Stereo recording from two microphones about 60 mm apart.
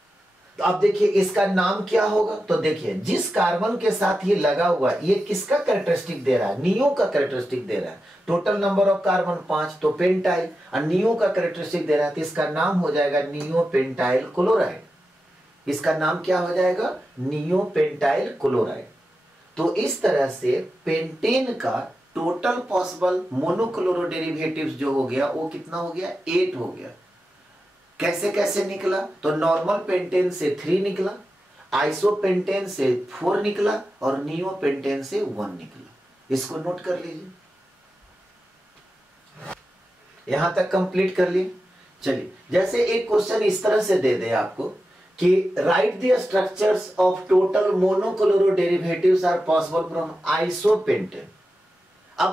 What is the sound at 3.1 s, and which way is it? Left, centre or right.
Speech, centre.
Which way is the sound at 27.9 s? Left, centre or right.
Centre.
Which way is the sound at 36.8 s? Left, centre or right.
Centre.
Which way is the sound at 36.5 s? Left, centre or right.
Centre.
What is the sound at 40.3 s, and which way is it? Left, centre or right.
A man's voice, centre.